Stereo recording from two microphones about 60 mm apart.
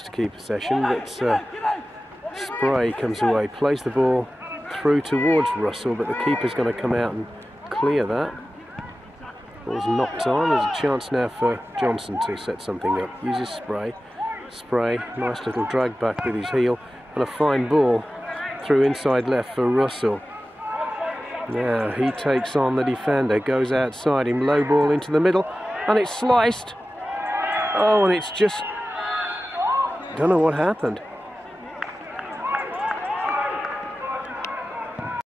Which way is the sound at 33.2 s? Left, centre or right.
Right.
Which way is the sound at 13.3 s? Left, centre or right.
Centre.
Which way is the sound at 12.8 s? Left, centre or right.
Right.